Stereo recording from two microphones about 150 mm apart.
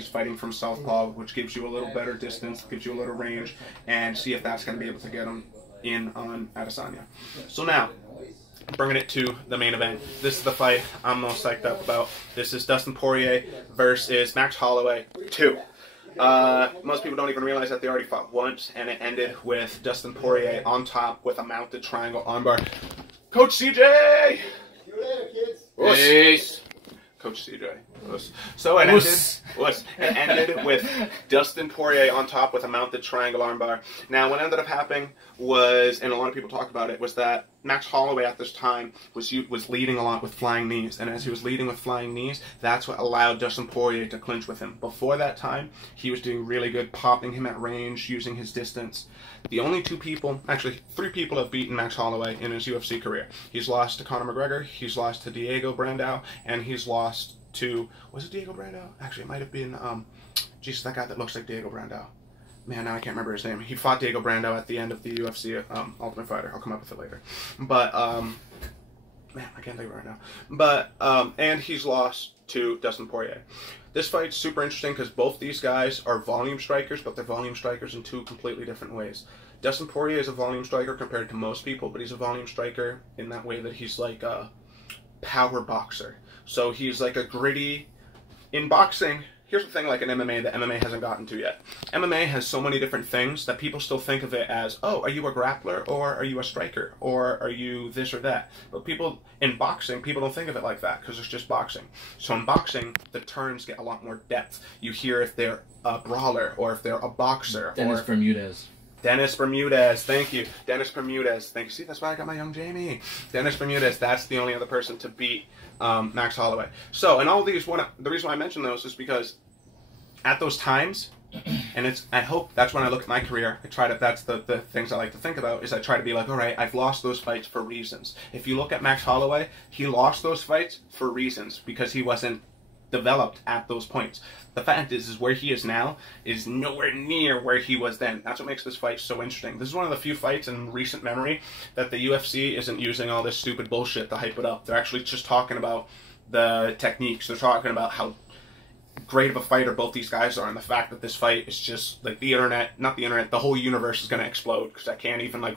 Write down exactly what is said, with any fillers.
fighting from southpaw, which gives you a little better distance, gives you a little range, and see if that's going to be able to get him in on Adesanya. So now, bringing it to the main event. This is the fight I'm most psyched up about. This is Dustin Poirier versus Max Holloway two. Uh, most people don't even realize that they already fought once, and it ended with Dustin Poirier on top with a mounted triangle armbar. Coach C J! See you later, kids. Peace. Coach C J. So it ended, it ended with Dustin Poirier on top with a mounted triangle armbar. Now, what ended up happening was, and a lot of people talk about it, was that Max Holloway at this time was was leading a lot with flying knees, and as he was leading with flying knees, that's what allowed Dustin Poirier to clinch with him. Before that time, he was doing really good, popping him at range, using his distance. The only two people, actually three people, have beaten Max Holloway in his U F C career. He's lost to Conor McGregor, he's lost to Diego Brandao, and he's lost to, was it Diego Brandao? Actually, it might have been, um, Jesus, that guy that looks like Diego Brandao. Man, now I can't remember his name. He fought Diego Brandao at the end of the U F C um, Ultimate Fighter. I'll come up with it later. But, um, man, I can't think of it right now. But, um, and he's lost to Dustin Poirier. This fight's super interesting because both these guys are volume strikers, but they're volume strikers in two completely different ways. Dustin Poirier is a volume striker compared to most people, but he's a volume striker in that way that he's like a power boxer. So he's like a gritty, in boxing, here's the thing like in M M A that M M A hasn't gotten to yet. M M A has so many different things that people still think of it as, oh, are you a grappler or are you a striker or are you this or that? But people, in boxing, people don't think of it like that because it's just boxing. So in boxing, the terms get a lot more depth. You hear if they're a brawler or if they're a boxer. Dennis or Bermudez. Dennis Bermudez, thank you. Dennis Bermudez, thank you. See, that's why I got my young Jamie. Dennis Bermudez, that's the only other person to beat um, Max Holloway. So, and all these, one, the reason why I mention those is because at those times, and it's, I hope that's when I look at my career, I try to, that's the, the things I like to think about, is I try to be like, all right, I've lost those fights for reasons. If you look at Max Holloway, he lost those fights for reasons, because he wasn't developed at those points. The fact is, is where he is now is nowhere near where he was then. That's what makes this fight so interesting. This is one of the few fights in recent memory that the U F C isn't using all this stupid bullshit to hype it up. They're actually just talking about the techniques. They're talking about how great of a fighter both these guys are, and the fact that this fight is just like the internet, not the internet, the whole universe is going to explode, because I can't even like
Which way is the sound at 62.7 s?
5° left (ahead or behind).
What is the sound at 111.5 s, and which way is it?
Speech, centre (ahead or behind).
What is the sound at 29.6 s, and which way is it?
Speech, centre (ahead or behind).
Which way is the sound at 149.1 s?
Centre (ahead or behind).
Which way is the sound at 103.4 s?
5° left (ahead or behind).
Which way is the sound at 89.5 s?
10° left (ahead or behind).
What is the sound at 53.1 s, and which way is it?
Speech, 20° left (ahead or behind).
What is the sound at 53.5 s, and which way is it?
Speech, 5° left (ahead or behind).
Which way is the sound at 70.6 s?
10° left (ahead or behind).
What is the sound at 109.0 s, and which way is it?
Speech, 15° left (ahead or behind).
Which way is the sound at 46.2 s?
10° left (ahead or behind).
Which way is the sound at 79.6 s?
5° left (ahead or behind).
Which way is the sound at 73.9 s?
5° left (ahead or behind).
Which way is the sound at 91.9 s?
Centre (ahead or behind).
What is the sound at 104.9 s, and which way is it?
Speech, 5° left (ahead or behind).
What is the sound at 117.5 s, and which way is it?
Speech, 10° left (ahead or behind).